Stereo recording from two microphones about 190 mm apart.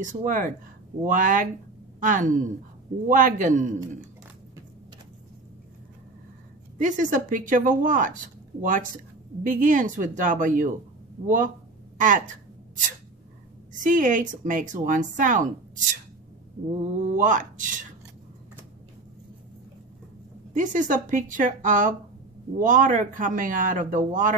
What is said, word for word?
this word, wagon, wagon. This is a picture of a watch. Watch begins with W. W at ch. C H makes one sound. Ch. Watch. This is a picture of water coming out of the water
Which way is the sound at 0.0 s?
45° right (ahead or behind).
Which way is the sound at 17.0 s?
45° right (ahead or behind).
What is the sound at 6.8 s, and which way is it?
Speech, 40° right (ahead or behind).